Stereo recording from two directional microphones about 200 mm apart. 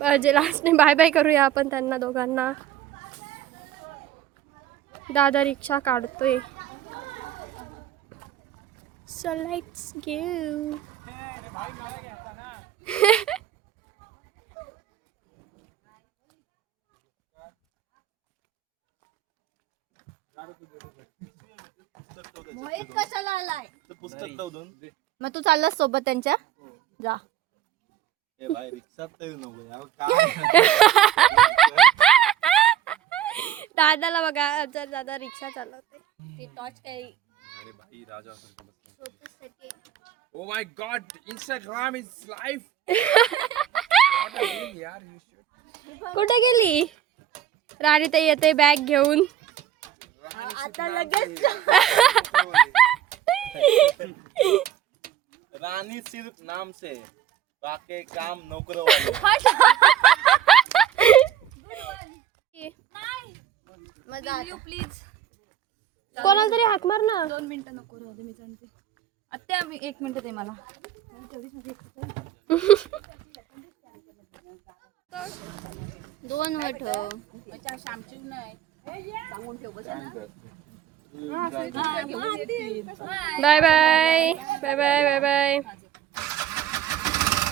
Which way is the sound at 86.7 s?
15° right (ahead or behind).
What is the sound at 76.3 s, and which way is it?
Speech, 45° left (ahead or behind).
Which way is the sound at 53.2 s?
Centre (ahead or behind).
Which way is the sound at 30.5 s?
5° left (ahead or behind).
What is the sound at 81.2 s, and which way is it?
Speech, 45° right (ahead or behind).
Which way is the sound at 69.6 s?
10° right (ahead or behind).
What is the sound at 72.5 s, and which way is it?
Speech, 5° left (ahead or behind).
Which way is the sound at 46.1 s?
20° left (ahead or behind).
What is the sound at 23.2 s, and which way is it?
Speech, 30° right (ahead or behind).